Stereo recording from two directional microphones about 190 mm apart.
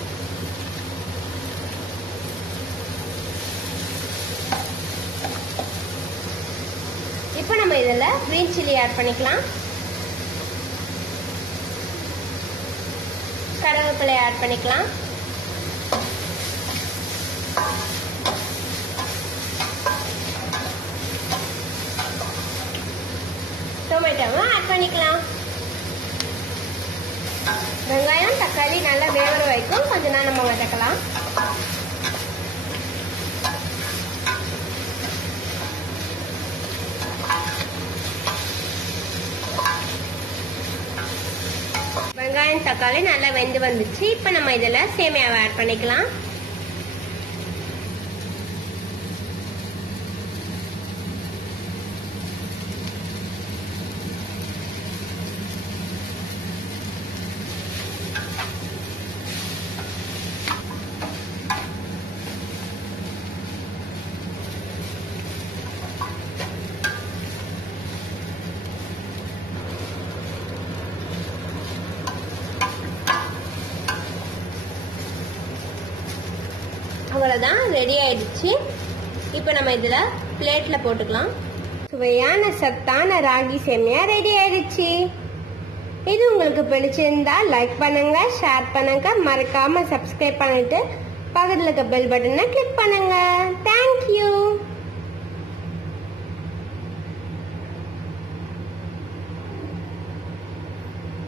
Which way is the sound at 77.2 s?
25° right (ahead or behind).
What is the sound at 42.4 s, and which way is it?
A woman's voice, 15° right (ahead or behind).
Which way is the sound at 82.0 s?
20° right (ahead or behind).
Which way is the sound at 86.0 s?
15° right (ahead or behind).